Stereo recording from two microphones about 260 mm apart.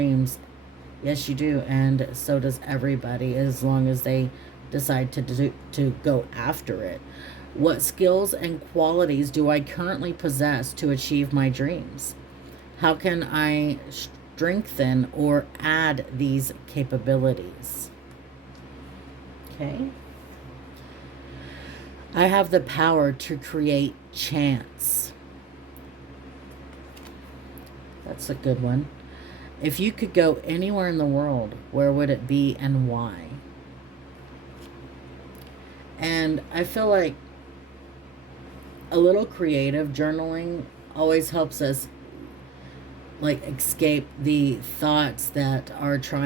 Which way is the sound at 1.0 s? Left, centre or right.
Right.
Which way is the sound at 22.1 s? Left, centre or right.
Right.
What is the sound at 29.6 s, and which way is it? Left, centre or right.
Speech, right.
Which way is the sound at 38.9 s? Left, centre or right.
Right.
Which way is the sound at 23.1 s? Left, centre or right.
Right.